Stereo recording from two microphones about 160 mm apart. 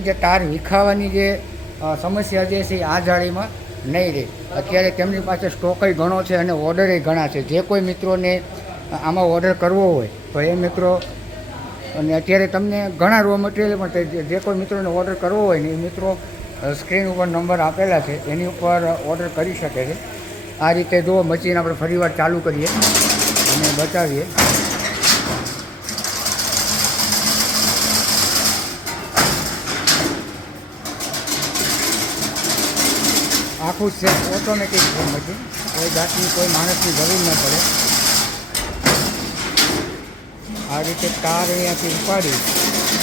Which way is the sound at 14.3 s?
10° left (ahead or behind).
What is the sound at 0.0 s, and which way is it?
A man's voice, 10° right (ahead or behind).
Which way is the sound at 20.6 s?
20° left (ahead or behind).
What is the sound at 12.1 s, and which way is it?
Speech, 5° right (ahead or behind).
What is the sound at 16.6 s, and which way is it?
Speech, 15° left (ahead or behind).